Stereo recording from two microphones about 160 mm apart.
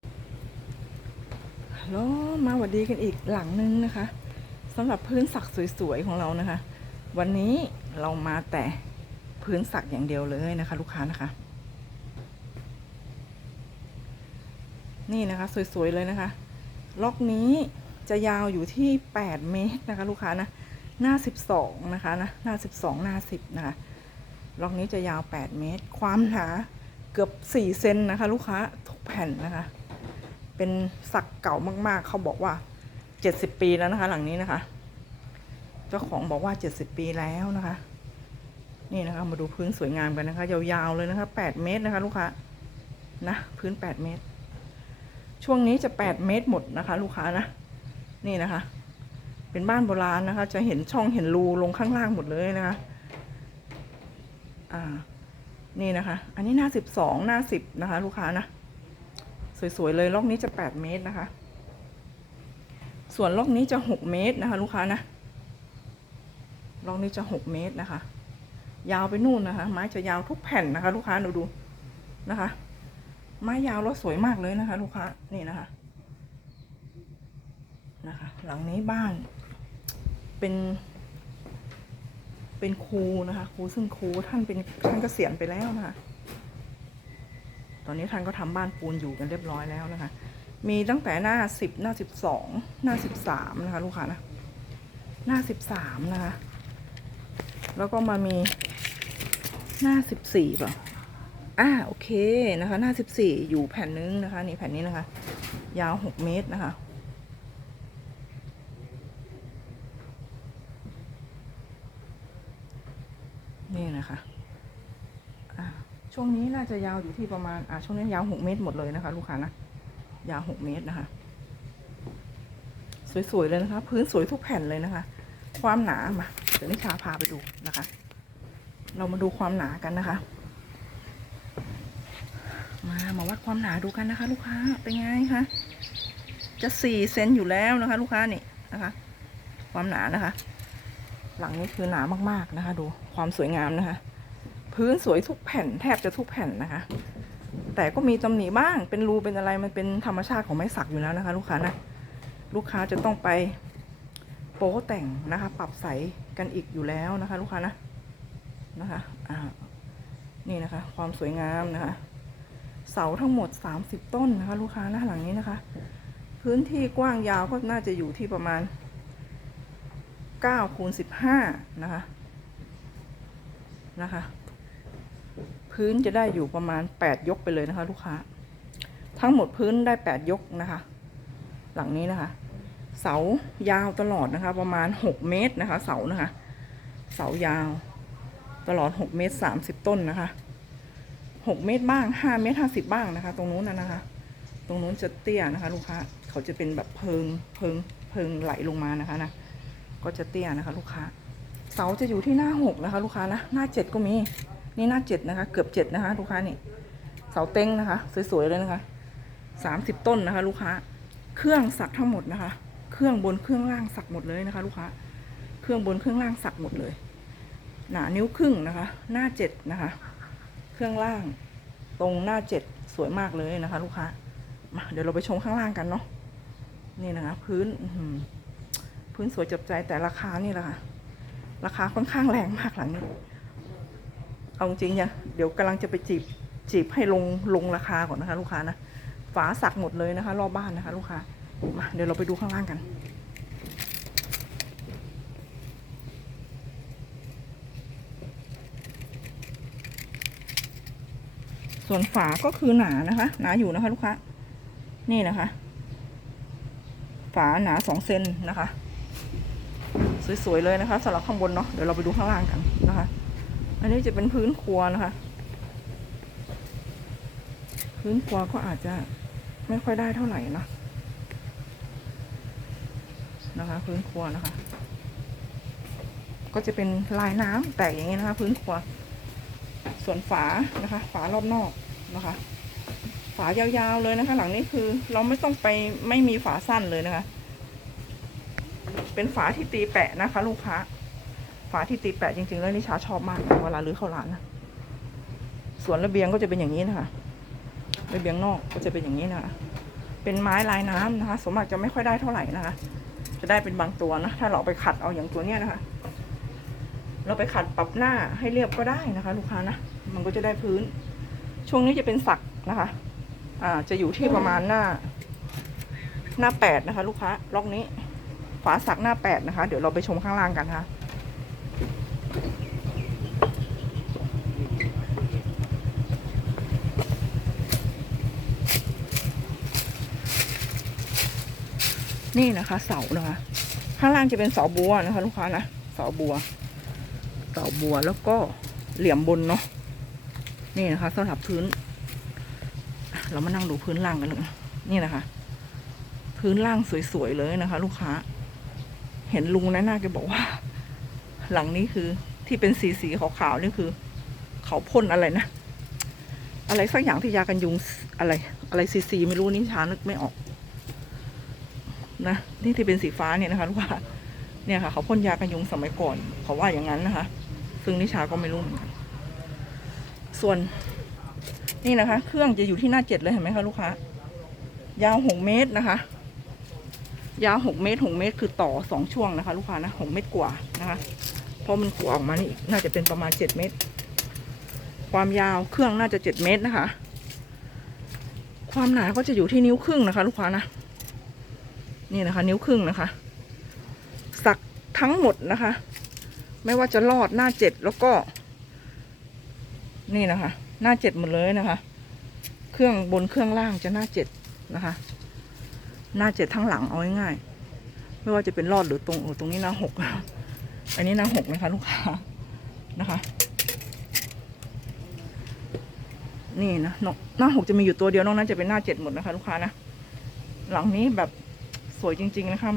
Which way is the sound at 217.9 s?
20° left (ahead or behind).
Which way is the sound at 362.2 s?
Centre (ahead or behind).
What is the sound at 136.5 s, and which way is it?
Speech, centre (ahead or behind).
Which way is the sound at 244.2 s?
80° left.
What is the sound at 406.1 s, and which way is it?
Speech, 15° right (ahead or behind).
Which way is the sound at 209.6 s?
Centre (ahead or behind).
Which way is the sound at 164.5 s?
10° left (ahead or behind).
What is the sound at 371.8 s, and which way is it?
Speech, 15° left (ahead or behind).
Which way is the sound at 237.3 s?
15° left (ahead or behind).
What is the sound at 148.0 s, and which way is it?
A woman's voice, centre (ahead or behind).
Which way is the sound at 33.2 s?
Centre (ahead or behind).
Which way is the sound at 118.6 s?
30° left (ahead or behind).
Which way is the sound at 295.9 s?
Centre (ahead or behind).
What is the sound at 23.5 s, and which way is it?
A woman's voice, 5° left (ahead or behind).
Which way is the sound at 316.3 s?
5° left (ahead or behind).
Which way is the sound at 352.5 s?
5° left (ahead or behind).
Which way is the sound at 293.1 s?
10° left (ahead or behind).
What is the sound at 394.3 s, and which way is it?
A woman's voice, 10° right (ahead or behind).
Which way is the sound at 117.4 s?
20° left (ahead or behind).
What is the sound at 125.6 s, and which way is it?
Speech, centre (ahead or behind).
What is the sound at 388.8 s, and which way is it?
Speech, 5° right (ahead or behind).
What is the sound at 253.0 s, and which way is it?
Speech, 10° left (ahead or behind).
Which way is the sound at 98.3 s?
10° left (ahead or behind).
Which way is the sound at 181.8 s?
10° right (ahead or behind).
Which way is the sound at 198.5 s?
10° left (ahead or behind).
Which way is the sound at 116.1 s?
25° left (ahead or behind).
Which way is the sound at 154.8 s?
10° left (ahead or behind).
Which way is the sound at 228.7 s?
10° left (ahead or behind).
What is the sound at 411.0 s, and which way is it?
Speech, 10° left (ahead or behind).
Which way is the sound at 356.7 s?
20° right (ahead or behind).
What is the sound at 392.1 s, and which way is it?
Speech, 5° right (ahead or behind).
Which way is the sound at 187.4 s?
5° left (ahead or behind).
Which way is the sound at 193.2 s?
20° left (ahead or behind).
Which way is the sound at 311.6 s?
Centre (ahead or behind).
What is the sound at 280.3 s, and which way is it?
Speech, 25° left (ahead or behind).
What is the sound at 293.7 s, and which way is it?
A woman's voice, centre (ahead or behind).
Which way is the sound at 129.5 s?
5° right (ahead or behind).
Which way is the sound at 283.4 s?
30° left (ahead or behind).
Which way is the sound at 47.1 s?
10° left (ahead or behind).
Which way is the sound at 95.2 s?
5° left (ahead or behind).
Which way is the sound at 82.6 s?
10° left (ahead or behind).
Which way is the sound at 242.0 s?
30° left (ahead or behind).